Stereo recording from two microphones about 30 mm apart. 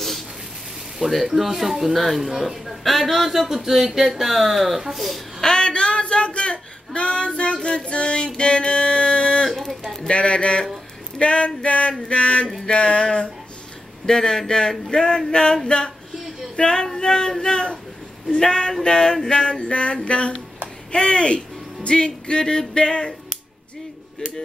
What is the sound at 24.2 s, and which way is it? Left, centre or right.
Music, left.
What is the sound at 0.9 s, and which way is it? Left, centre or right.
Speech, centre.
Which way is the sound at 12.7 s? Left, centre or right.
Left.